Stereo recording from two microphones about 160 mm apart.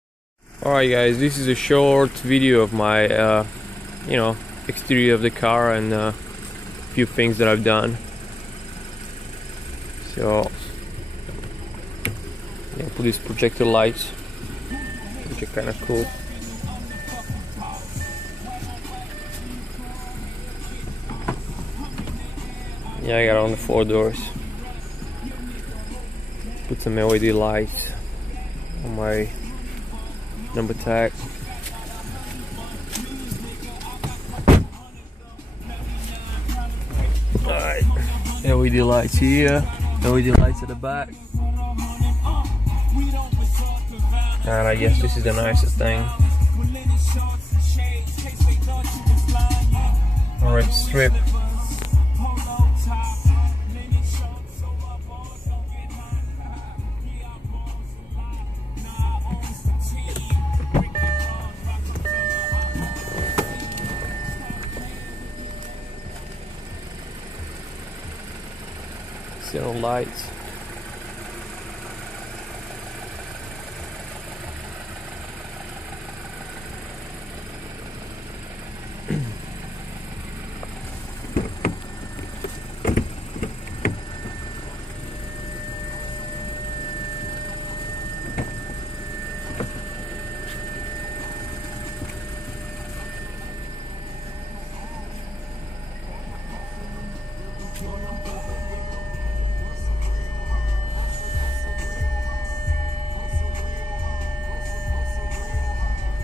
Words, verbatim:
Alright guys, this is a short video of my uh, you know, exterior of the car and uh, a few things that I've done. So yeah, put these projector lights, which are kind of cool. Yeah, I got on the four doors. Put some L E D lights on my number tag. Alright, L E D lights here, L E D lights at the back. And I guess this is the nicest thing. Alright, strip. Zero lights.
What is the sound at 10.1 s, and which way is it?
Speech, 20° left (ahead or behind).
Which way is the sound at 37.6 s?
15° left (ahead or behind).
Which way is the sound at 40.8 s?
10° right (ahead or behind).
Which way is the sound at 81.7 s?
35° left (ahead or behind).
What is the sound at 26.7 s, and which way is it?
Speech, 15° left (ahead or behind).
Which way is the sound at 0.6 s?
Centre (ahead or behind).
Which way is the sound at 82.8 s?
55° left (ahead or behind).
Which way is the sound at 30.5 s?
10° left (ahead or behind).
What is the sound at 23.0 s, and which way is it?
Speech, 10° left (ahead or behind).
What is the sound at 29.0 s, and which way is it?
Speech, 10° left (ahead or behind).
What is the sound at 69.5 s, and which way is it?
Speech, 5° right (ahead or behind).